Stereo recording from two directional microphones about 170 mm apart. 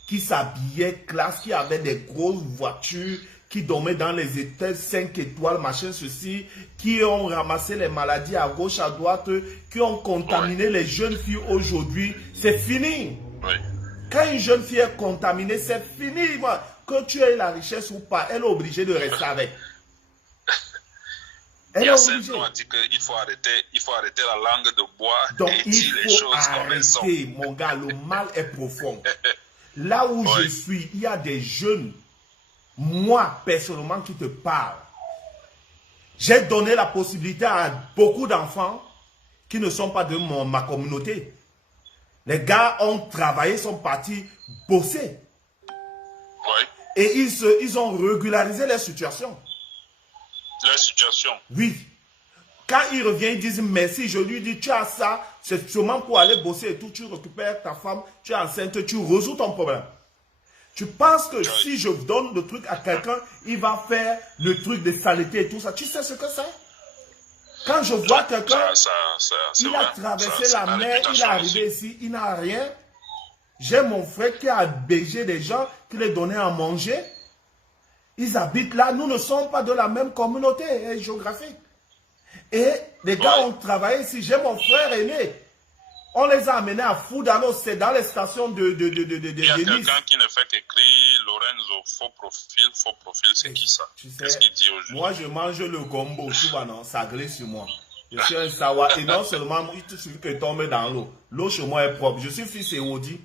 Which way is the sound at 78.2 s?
10° left (ahead or behind).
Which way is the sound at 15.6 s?
Centre (ahead or behind).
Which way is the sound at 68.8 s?
75° right (ahead or behind).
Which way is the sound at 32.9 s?
10° left (ahead or behind).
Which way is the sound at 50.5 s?
55° right (ahead or behind).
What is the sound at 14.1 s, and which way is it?
Speech, 10° left (ahead or behind).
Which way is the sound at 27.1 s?
5° left (ahead or behind).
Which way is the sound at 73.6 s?
10° left (ahead or behind).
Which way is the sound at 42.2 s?
Centre (ahead or behind).